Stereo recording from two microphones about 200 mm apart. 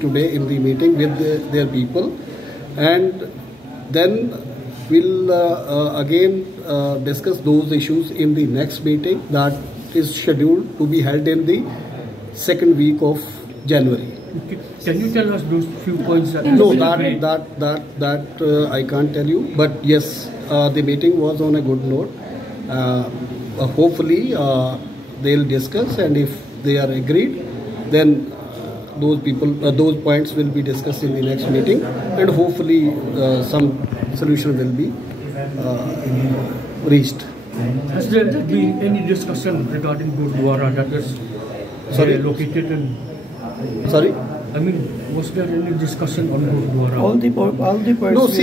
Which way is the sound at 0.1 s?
20° right (ahead or behind).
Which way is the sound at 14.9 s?
60° right (ahead or behind).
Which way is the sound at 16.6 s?
20° right (ahead or behind).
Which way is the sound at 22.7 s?
20° right (ahead or behind).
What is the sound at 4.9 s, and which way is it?
A man's voice, 20° right (ahead or behind).